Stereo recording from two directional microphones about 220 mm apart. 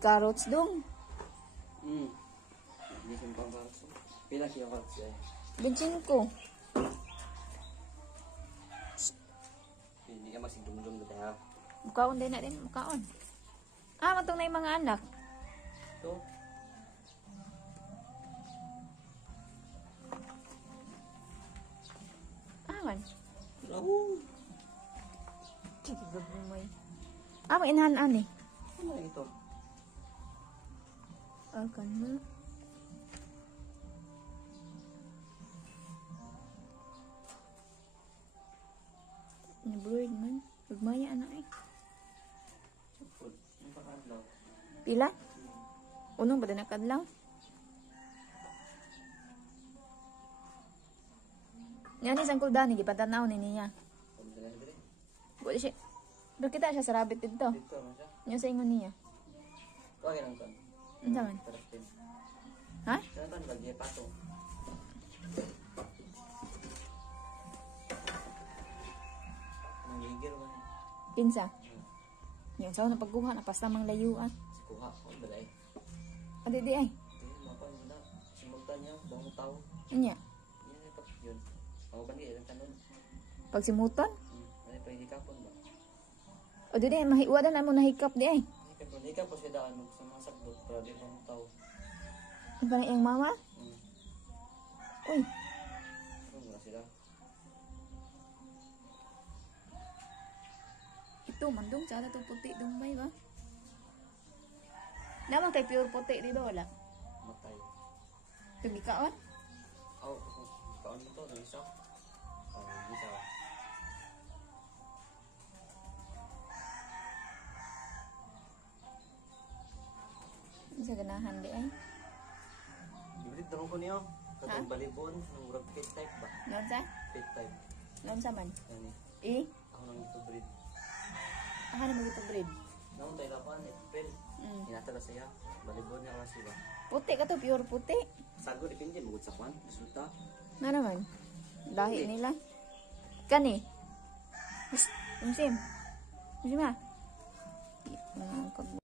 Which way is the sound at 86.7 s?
15° right (ahead or behind).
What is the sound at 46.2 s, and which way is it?
A woman's voice, 10° right (ahead or behind).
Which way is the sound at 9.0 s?
15° left (ahead or behind).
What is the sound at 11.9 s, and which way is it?
Speech, 5° left (ahead or behind).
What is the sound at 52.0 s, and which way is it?
A woman's voice, 10° right (ahead or behind).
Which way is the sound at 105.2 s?
35° right (ahead or behind).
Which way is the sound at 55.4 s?
5° right (ahead or behind).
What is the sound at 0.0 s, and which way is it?
A woman's voice, 15° left (ahead or behind).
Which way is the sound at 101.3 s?
40° right (ahead or behind).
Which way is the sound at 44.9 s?
10° right (ahead or behind).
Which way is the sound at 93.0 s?
15° right (ahead or behind).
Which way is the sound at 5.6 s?
20° left (ahead or behind).